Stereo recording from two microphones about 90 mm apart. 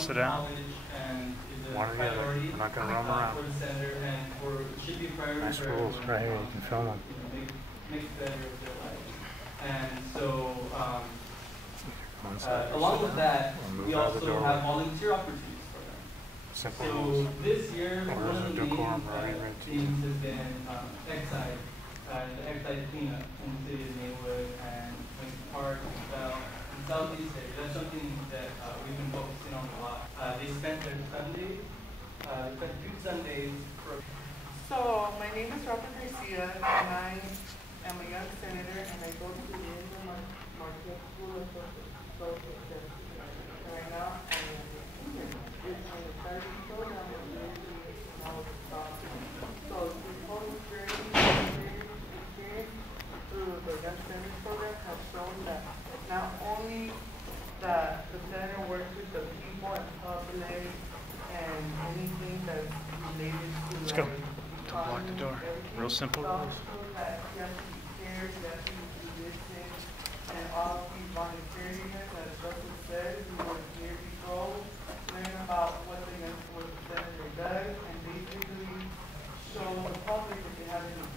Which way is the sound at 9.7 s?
10° left (ahead or behind).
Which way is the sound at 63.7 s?
10° right (ahead or behind).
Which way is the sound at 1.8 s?
40° right (ahead or behind).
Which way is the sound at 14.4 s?
25° left (ahead or behind).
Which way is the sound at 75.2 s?
10° left (ahead or behind).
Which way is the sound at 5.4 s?
35° right (ahead or behind).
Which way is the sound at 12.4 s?
25° left (ahead or behind).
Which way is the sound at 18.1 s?
35° right (ahead or behind).